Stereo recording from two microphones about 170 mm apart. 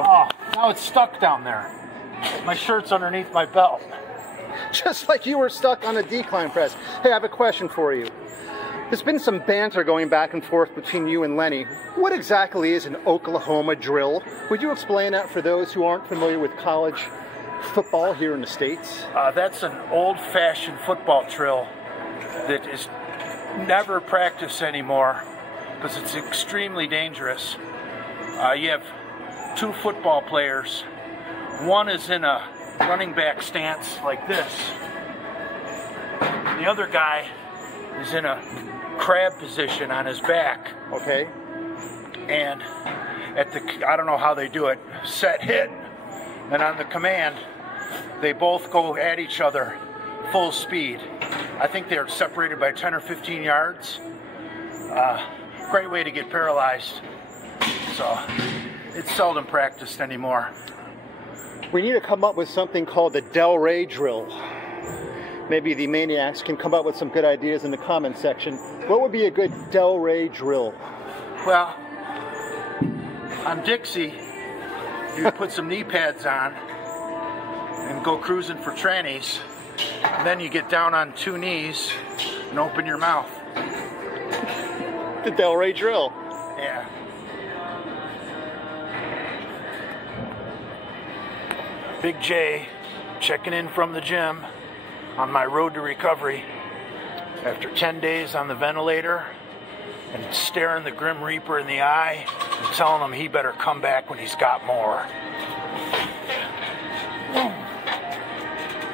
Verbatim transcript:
Oh, now it's stuck down there. My shirt's underneath my belt. Just like you were stuck on a decline press. Hey, I have a question for you. There's been some banter going back and forth between you and Lenny. What exactly is an Oklahoma drill? Would you explain that for those who aren't familiar with college football here in the States? Uh, that's an old-fashioned football drill that is never practiced anymore because it's extremely dangerous. Uh, you have two football players. One is in a running back stance like this. The other guy is in a crab position on his back. Okay. And at the, I don't know how they do it, set hit. And on the command, they both go at each other full speed. I think they're separated by ten or fifteen yards. Uh, great way to get paralyzed. So it's seldom practiced anymore. We need to come up with something called the Delray drill. Maybe the maniacs can come up with some good ideas in the comment section. What would be a good Delray drill? Well, on Dixie, you put some knee pads on and go cruising for trannies. And then you get down on two knees and open your mouth. The Delray drill. Yeah. Big J checking in from the gym on my road to recovery after ten days on the ventilator and staring the Grim Reaper in the eye and telling him he better come back when he's got more.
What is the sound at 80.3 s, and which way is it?
Speech, centre (ahead or behind).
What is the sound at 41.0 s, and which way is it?
Speech, 20° left (ahead or behind).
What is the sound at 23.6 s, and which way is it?
A man's voice, 5° left (ahead or behind).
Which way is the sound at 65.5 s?
5° left (ahead or behind).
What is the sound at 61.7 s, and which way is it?
A man's voice, 25° left (ahead or behind).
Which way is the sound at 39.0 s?
Centre (ahead or behind).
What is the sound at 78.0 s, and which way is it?
Speech, centre (ahead or behind).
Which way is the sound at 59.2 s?
5° left (ahead or behind).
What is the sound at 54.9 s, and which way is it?
A man's voice, 10° left (ahead or behind).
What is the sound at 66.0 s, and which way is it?
Speech, 25° left (ahead or behind).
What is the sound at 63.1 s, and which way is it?
A man's voice, 10° left (ahead or behind).